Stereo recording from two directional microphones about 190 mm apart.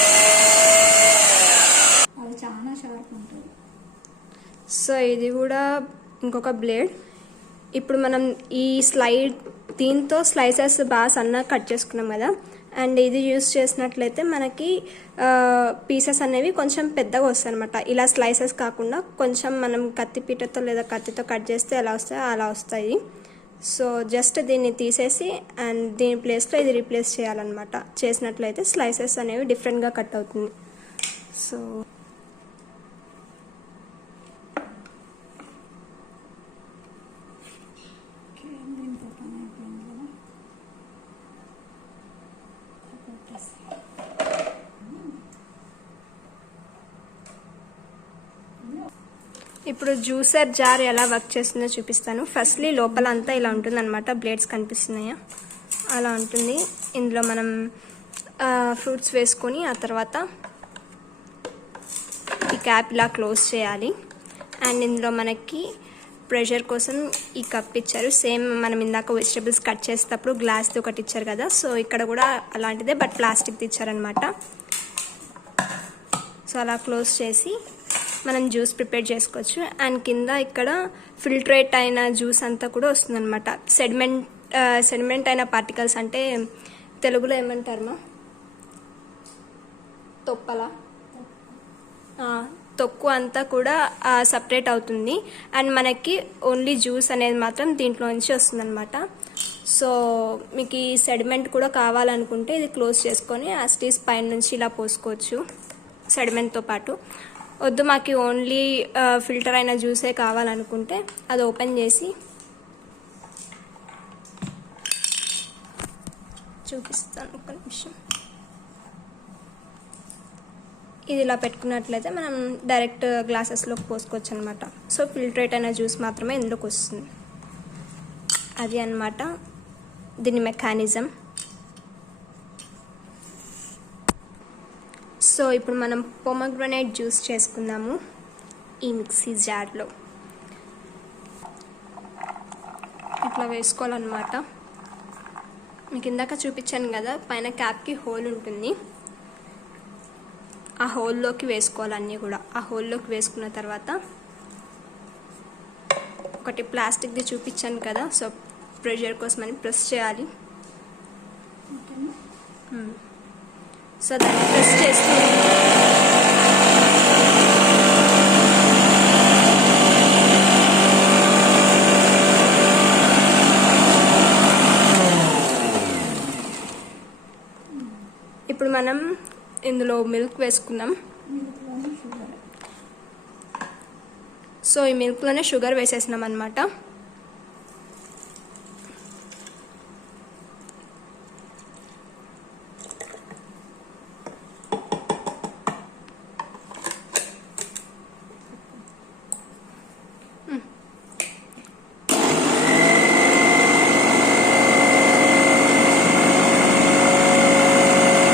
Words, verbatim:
అది చాలా షార్ప్ ఉంటుంది. సో ఇది కూడా ఇంకొక బ్లేడ్. ఇప్పుడు మనం ఈ స్లైడ్ దీంతో స్లైసెస్ బాగా సన్నగా కట్ చేసుకున్నాం కదా, అండ్ ఇది యూస్ చేసినట్లయితే మనకి పీసెస్ అనేవి కొంచెం పెద్దగా వస్తాయి అనమాట. ఇలా స్లైసెస్ కాకుండా కొంచెం మనం కత్తిపీటతో లేదా కత్తితో కట్ చేస్తే ఎలా వస్తాయో అలా వస్తాయి. సో జస్ట్ దీన్ని తీసేసి అండ్ దీని ప్లేస్లో ఇది రీప్లేస్ చేయాలన్నమాట. చేసినట్లయితే స్లైసెస్ అనేవి డిఫరెంట్గా కట్ అవుతుంది. సో ఇప్పుడు జ్యూసర్ జార్ ఎలా వర్క్ చేస్తుందో చూపిస్తాను. ఫస్ట్లీ లోపల అంతా ఇలా ఉంటుందన్నమాట. బ్లేడ్స్ కనిపిస్తున్నాయా, అలా ఉంటుంది. ఇందులో మనం ఫ్రూట్స్ వేసుకొని ఆ తర్వాత ఈ క్యాప్ ఇలా క్లోజ్ చేయాలి. అండ్ ఇందులో మనకి ప్రెషర్ కోసం ఈ కప్ ఇచ్చారు. సేమ్ మనం ఇందాక వెజిటబుల్స్ కట్ చేసేటప్పుడు గ్లాస్ది ఒకటి ఇచ్చారు కదా, సో ఇక్కడ కూడా అలాంటిదే బట్ ప్లాస్టిక్ది ఇచ్చారనమాట. సో అలా క్లోజ్ చేసి మనం జ్యూస్ ప్రిపేర్ చేసుకోవచ్చు. అండ్ కింద ఇక్కడ ఫిల్టరేట్ అయిన జ్యూస్ అంతా కూడా వస్తుందన్నమాట. సెడిమెంట్ సెడిమెంట్ అయిన పార్టికల్స్ అంటే తెలుగులో ఏమంటారమ్మా? తొప్పల తొక్కు అంతా కూడా సపరేట్ అవుతుంది. అండ్ మనకి ఓన్లీ జ్యూస్ అనేది మాత్రం దీంట్లో నుంచి వస్తుందన్నమాట. సో మీకు ఈ సెడిమెంట్ కూడా కావాలనుకుంటే ఇది క్లోజ్ చేసుకొని యాస్టీస్ పైన నుంచి ఇలా పోసుకోవచ్చు సెడిమెంట్తో పాటు. వద్దు మాకు ఓన్లీ ఫిల్టర్ అయిన జ్యూసే కావాలనుకుంటే అది ఓపెన్ చేసి చూపిస్తాను ఒక నిమిషం. ఇది ఇలా పెట్టుకున్నట్లయితే మనం డైరెక్ట్ గ్లాసెస్లోకి పోసుకోవచ్చు అనమాట. సో ఫిల్టరేట్ అయిన జ్యూస్ మాత్రమే ఇందులోకి వస్తుంది. అది అన్నమాట దీని మెకానిజం. సో ఇప్పుడు మనం పొమగ్రనేట్ జ్యూస్ చేసుకుందాము ఈ మిక్సీ జార్లో. ఇట్లా వేసుకోవాలన్నమాట. మీకు ఇందాక చూపించాను కదా, పైన క్యాప్కి హోల్ ఉంటుంది. ఆ హోల్లోకి వేసుకోవాలి అన్నీ కూడా. ఆ హోల్లోకి వేసుకున్న తర్వాత ఒకటి ప్లాస్టిక్ది చూపించాను కదా, సో ప్రెషర్ కోసమని ప్రెస్ చేయాలి. సో దాన్ని ప్రెస్ చేస్తూ ఇప్పుడు మనం ఇందులో మిల్క్ వేసుకుందాం. సో ఈ మిల్క్లోనే షుగర్ వేసేసినాం అన్నమాట.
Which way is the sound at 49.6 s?
5° left (ahead or behind).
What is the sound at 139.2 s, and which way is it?
A woman's voice, centre (ahead or behind).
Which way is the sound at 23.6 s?
Centre (ahead or behind).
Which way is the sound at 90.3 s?
20° left (ahead or behind).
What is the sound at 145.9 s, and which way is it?
A woman's voice, 5° right (ahead or behind).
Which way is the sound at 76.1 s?
Centre (ahead or behind).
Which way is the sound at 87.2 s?
20° left (ahead or behind).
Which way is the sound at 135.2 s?
Centre (ahead or behind).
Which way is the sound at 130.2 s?
Centre (ahead or behind).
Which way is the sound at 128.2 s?
Centre (ahead or behind).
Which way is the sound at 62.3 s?
Centre (ahead or behind).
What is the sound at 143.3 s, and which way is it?
A woman's voice, centre (ahead or behind).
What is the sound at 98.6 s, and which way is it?
A woman's voice, 20° left (ahead or behind).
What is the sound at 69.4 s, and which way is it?
A woman's voice, centre (ahead or behind).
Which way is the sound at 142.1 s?
5° right (ahead or behind).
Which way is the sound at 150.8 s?
5° right (ahead or behind).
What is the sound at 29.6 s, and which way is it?
Speech, 15° left (ahead or behind).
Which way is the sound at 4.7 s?
Centre (ahead or behind).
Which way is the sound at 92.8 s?
Centre (ahead or behind).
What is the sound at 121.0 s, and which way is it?
A woman's voice, centre (ahead or behind).